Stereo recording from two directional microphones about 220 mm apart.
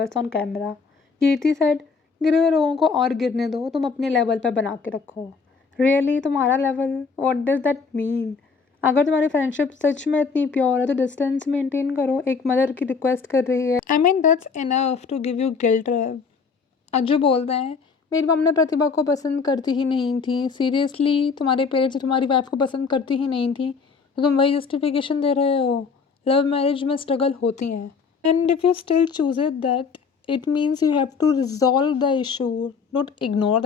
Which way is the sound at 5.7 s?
55° left (ahead or behind).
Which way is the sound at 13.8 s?
35° left (ahead or behind).